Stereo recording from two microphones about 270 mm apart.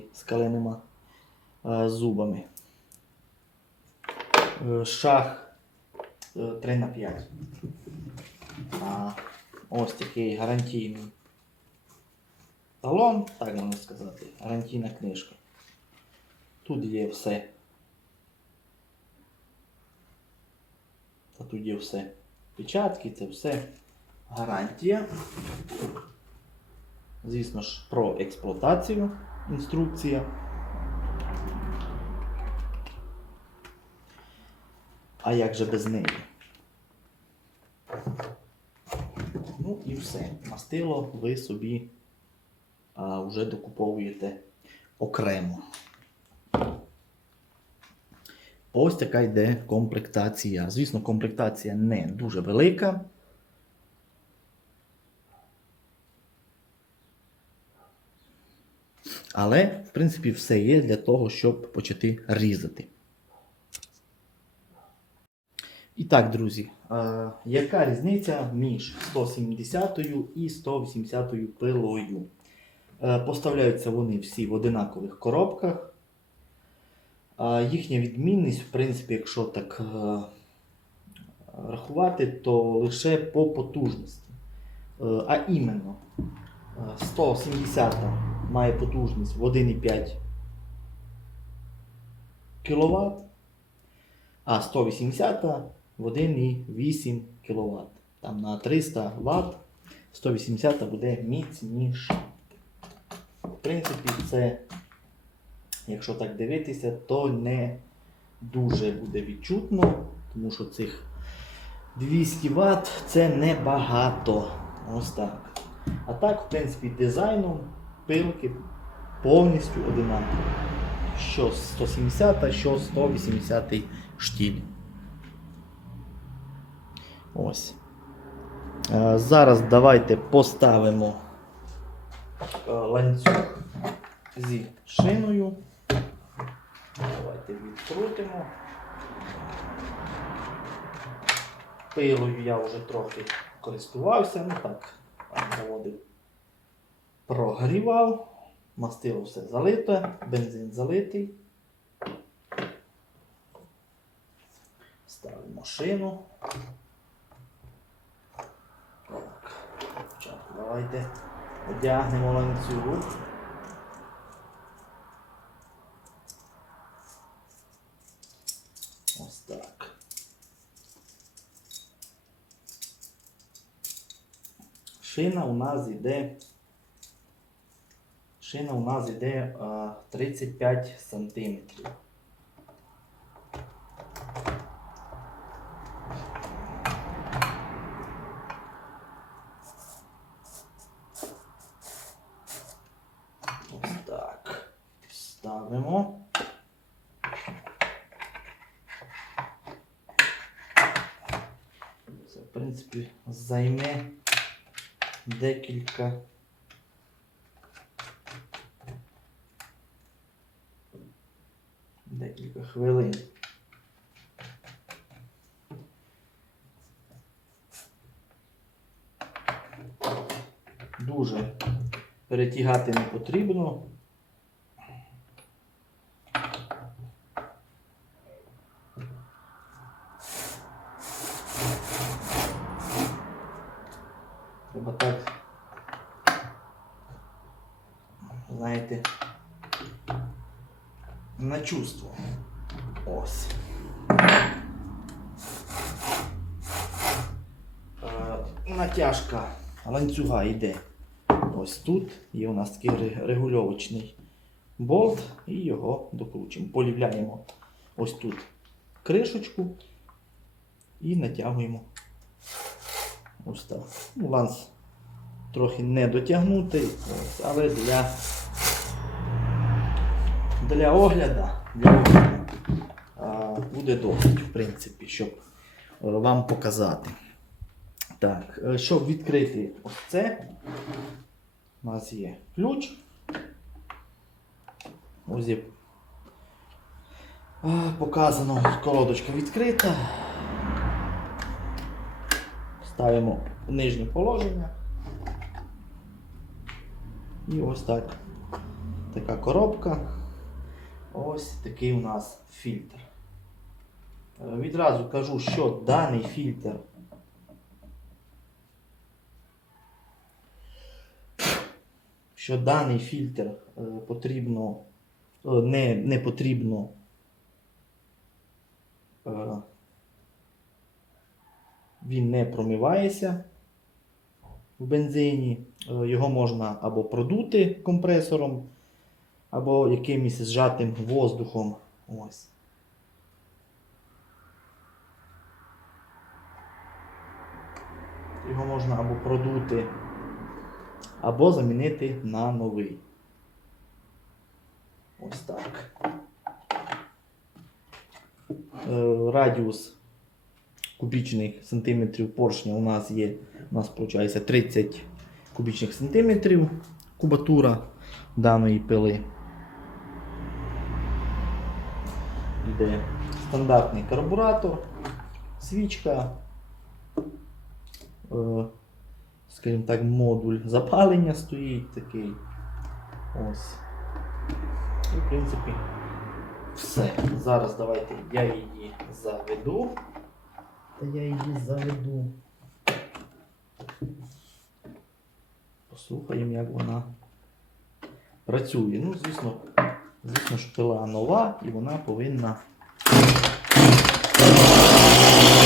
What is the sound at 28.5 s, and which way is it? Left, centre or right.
Speech, left.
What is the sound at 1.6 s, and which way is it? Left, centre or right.
Speech, left.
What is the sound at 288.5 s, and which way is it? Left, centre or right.
Speech, centre.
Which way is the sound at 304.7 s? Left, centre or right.
Centre.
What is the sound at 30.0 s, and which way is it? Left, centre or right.
Speech, left.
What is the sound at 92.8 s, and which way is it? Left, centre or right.
Speech, centre.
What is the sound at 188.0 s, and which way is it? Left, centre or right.
Tick-tock, centre.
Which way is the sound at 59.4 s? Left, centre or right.
Left.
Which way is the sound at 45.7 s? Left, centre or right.
Centre.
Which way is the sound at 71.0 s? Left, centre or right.
Left.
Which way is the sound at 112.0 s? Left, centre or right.
Centre.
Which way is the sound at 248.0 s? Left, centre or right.
Centre.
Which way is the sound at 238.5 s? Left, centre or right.
Centre.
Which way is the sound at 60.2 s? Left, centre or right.
Left.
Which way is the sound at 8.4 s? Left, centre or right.
Centre.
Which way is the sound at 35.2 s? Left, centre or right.
Left.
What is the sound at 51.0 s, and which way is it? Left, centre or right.
Speech, centre.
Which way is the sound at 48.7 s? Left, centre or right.
Left.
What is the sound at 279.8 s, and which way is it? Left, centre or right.
Speech, centre.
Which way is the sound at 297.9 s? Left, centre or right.
Left.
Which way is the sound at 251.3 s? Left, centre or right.
Centre.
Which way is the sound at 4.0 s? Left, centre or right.
Centre.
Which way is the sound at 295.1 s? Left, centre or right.
Centre.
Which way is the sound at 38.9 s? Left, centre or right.
Centre.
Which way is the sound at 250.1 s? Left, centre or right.
Left.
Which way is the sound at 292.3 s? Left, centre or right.
Centre.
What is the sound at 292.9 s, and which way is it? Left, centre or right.
Speech, centre.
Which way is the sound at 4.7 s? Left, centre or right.
Left.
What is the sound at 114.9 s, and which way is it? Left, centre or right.
Speech, centre.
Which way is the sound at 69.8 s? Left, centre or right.
Centre.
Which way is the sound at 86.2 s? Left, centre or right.
Centre.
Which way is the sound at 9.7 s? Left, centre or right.
Centre.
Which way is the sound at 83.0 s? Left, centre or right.
Left.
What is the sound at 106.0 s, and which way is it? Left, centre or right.
Speech, centre.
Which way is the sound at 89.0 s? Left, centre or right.
Left.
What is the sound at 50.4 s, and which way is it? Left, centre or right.
Speech, left.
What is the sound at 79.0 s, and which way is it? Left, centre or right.
Speech, left.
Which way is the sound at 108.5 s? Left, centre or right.
Centre.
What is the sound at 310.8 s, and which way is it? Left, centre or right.
Sneeze, centre.